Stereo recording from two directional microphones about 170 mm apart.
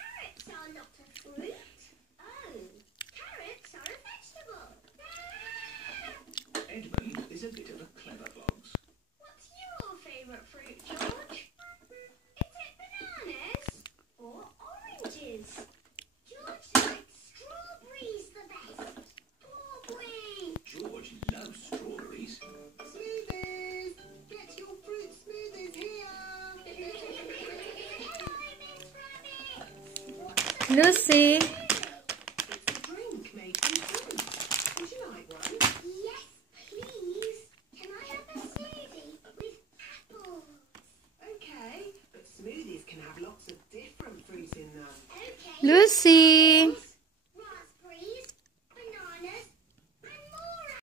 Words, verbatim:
Carrots are not a fruit. Oh, carrots are a vegetable. Edmund is a bit of a clever fox. What's your favourite fruit, George? Is it bananas or oranges? George likes strawberries the best. Strawberries. George loves strawberries. Smoothies! Get your fruit smoothies here! Hello, Miss Rabbit! Lucy! It's a drink made from fruit. Would you like one? Yes, please. Can I have a smoothie with apples? Okay, but smoothies can have lots of different fruits in them. Okay. Lucy!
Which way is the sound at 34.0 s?
20° left (ahead or behind).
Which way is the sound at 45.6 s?
20° left (ahead or behind).